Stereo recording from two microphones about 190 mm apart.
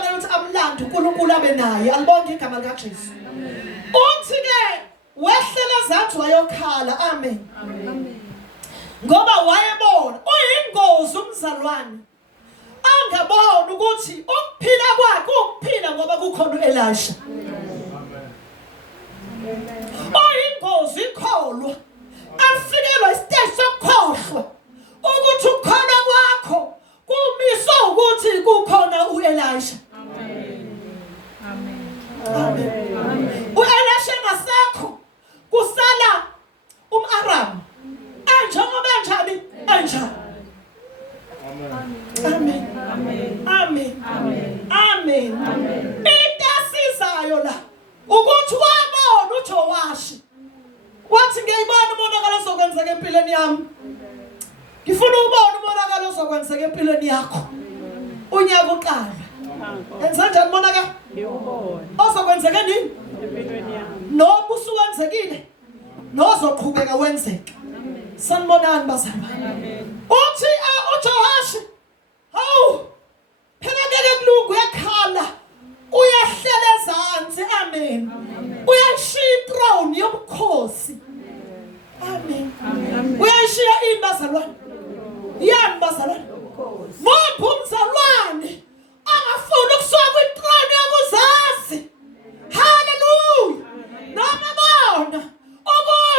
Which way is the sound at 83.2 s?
35° right (ahead or behind).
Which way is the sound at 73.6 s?
35° right (ahead or behind).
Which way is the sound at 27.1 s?
35° right (ahead or behind).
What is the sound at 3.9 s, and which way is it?
A woman's voice, 35° right (ahead or behind).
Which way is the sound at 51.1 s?
35° right (ahead or behind).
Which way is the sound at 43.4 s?
35° right (ahead or behind).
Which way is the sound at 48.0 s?
35° right (ahead or behind).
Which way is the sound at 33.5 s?
35° right (ahead or behind).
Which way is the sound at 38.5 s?
35° right (ahead or behind).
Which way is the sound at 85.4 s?
35° right (ahead or behind).